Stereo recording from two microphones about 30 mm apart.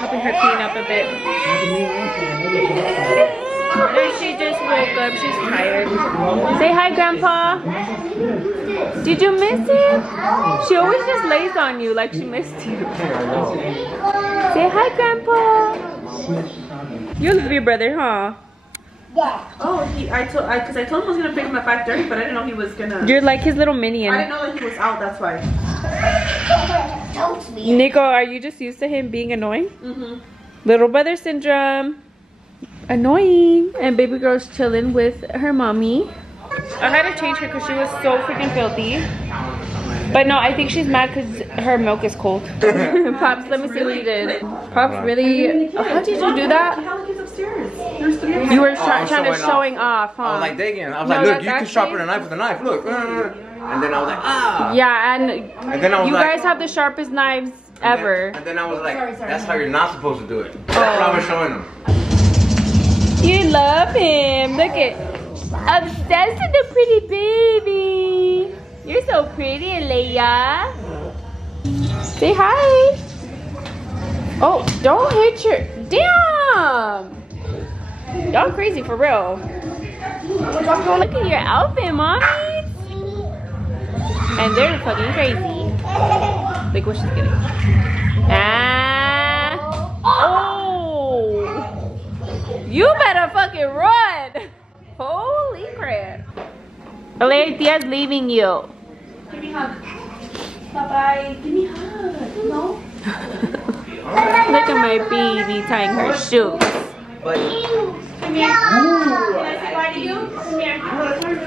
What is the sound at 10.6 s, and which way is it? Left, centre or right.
Speech, right.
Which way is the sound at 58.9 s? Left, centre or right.
Centre.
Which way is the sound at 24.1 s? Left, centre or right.
Centre.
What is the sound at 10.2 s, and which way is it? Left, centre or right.
Speech, centre.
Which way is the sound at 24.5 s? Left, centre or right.
Right.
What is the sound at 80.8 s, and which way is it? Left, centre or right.
A woman's voice, right.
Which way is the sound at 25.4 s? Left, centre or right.
Right.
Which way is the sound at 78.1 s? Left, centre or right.
Right.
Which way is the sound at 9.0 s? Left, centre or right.
Right.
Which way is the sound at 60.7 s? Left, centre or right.
Centre.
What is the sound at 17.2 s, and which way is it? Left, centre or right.
A woman's voice, right.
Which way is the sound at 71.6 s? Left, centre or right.
Centre.